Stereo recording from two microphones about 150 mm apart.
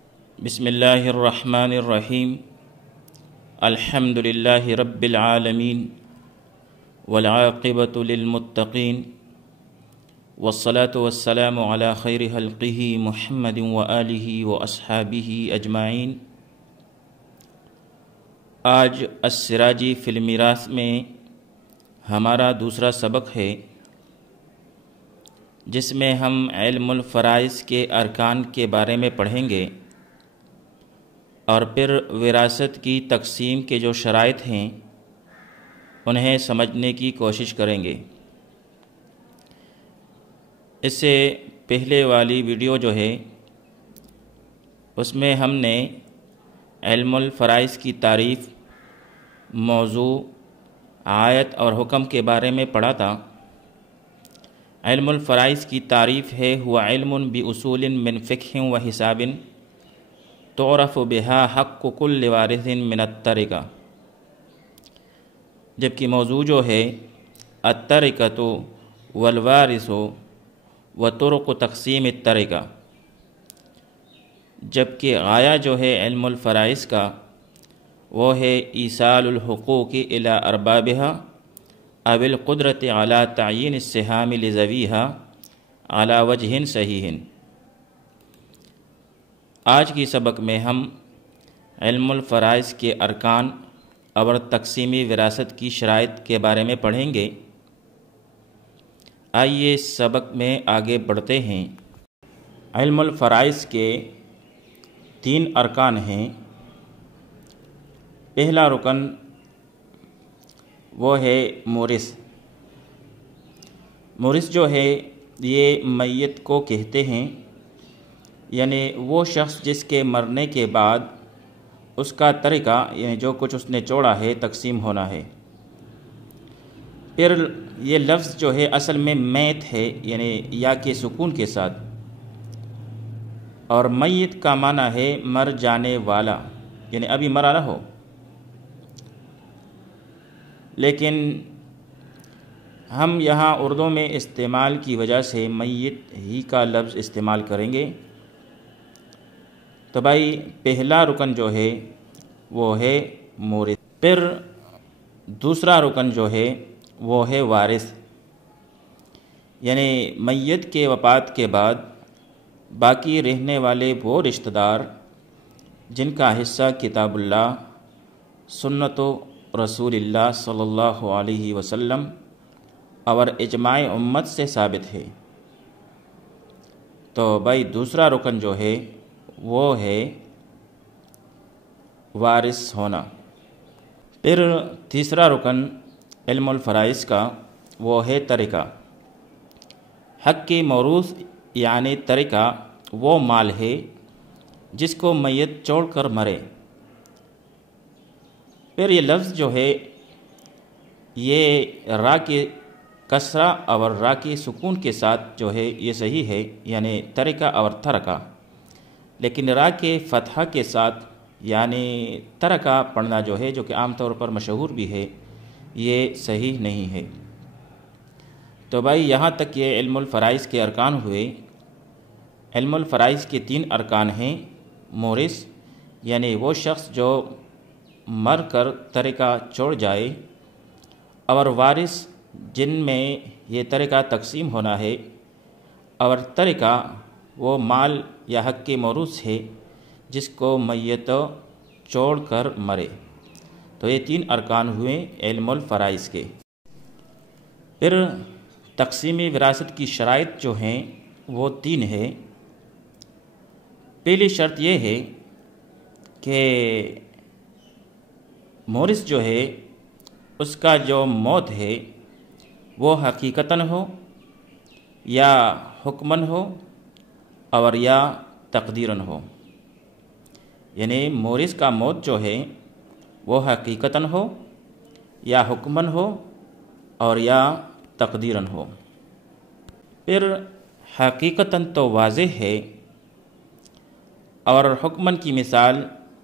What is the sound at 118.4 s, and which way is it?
A man's voice, 35° right (ahead or behind).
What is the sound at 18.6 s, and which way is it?
A man's voice, 55° right (ahead or behind).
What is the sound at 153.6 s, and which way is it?
Speech, 35° right (ahead or behind).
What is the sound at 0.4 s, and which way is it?
A man's voice, 55° right (ahead or behind).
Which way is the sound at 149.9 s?
35° right (ahead or behind).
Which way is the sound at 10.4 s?
55° right (ahead or behind).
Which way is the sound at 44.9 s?
55° right (ahead or behind).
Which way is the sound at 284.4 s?
45° right (ahead or behind).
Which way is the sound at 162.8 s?
40° right (ahead or behind).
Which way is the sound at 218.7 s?
45° right (ahead or behind).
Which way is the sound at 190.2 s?
45° right (ahead or behind).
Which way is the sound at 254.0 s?
40° right (ahead or behind).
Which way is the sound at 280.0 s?
40° right (ahead or behind).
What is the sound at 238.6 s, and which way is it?
A man's voice, 40° right (ahead or behind).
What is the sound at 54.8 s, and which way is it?
A man's voice, 55° right (ahead or behind).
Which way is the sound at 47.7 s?
55° right (ahead or behind).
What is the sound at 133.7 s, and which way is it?
A man's voice, 30° right (ahead or behind).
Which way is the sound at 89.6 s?
55° right (ahead or behind).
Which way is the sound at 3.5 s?
55° right (ahead or behind).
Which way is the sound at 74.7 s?
55° right (ahead or behind).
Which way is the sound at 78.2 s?
55° right (ahead or behind).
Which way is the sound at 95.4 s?
55° right (ahead or behind).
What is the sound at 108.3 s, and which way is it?
A man's voice, 35° right (ahead or behind).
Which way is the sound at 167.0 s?
35° right (ahead or behind).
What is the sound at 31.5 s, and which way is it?
A man's voice, 55° right (ahead or behind).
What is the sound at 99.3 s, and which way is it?
Speech, 55° right (ahead or behind).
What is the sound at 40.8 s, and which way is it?
A man's voice, 55° right (ahead or behind).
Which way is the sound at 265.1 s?
40° right (ahead or behind).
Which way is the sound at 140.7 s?
35° right (ahead or behind).